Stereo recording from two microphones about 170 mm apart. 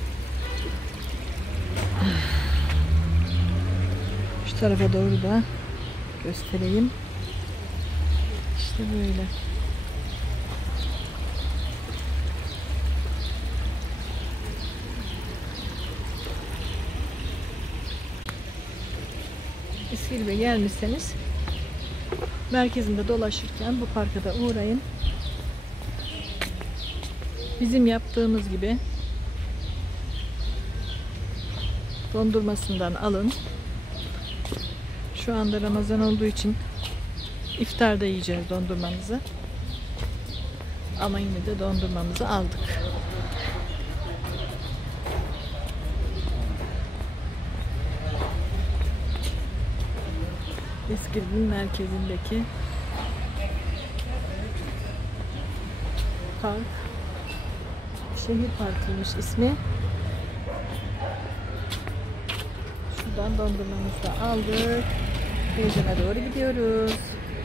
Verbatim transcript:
Şu tarafa doğru da göstereyim. İşte böyle. İskilip'e gelmişseniz merkezinde dolaşırken bu parka da uğrayın. Bizim yaptığımız gibi dondurmasından alın. Şu anda Ramazan olduğu için iftarda yiyeceğiz dondurmamızı. Ama yine de dondurmamızı aldık. İskilip'in merkezindeki park, şehir parkıymış ismi. Şuradan dondurmamızı da aldık. Heyecan'a doğru gidiyoruz.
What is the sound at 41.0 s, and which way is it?
Speech, 5° right (ahead or behind).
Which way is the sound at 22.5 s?
5° right (ahead or behind).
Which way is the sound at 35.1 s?
5° right (ahead or behind).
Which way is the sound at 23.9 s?
15° right (ahead or behind).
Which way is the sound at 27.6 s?
10° right (ahead or behind).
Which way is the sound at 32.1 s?
10° right (ahead or behind).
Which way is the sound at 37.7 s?
5° left (ahead or behind).